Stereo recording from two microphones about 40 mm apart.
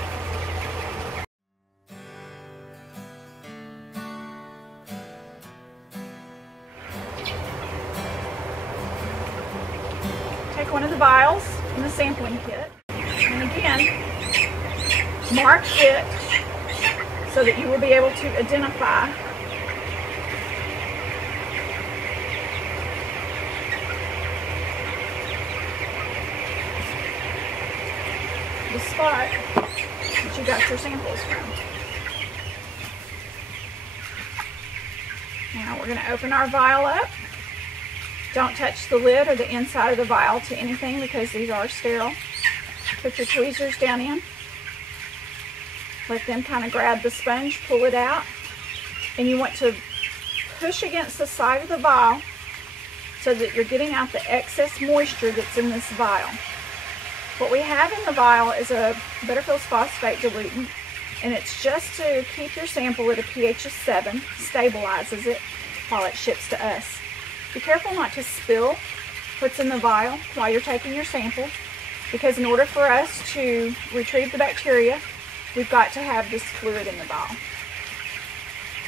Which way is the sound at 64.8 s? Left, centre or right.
Right.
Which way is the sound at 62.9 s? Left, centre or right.
Right.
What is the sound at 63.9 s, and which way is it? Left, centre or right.
Speech, right.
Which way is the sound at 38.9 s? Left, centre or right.
Right.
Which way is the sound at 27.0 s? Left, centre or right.
Right.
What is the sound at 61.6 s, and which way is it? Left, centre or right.
Speech, right.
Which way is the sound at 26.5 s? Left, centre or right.
Right.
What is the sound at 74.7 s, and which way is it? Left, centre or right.
Speech, right.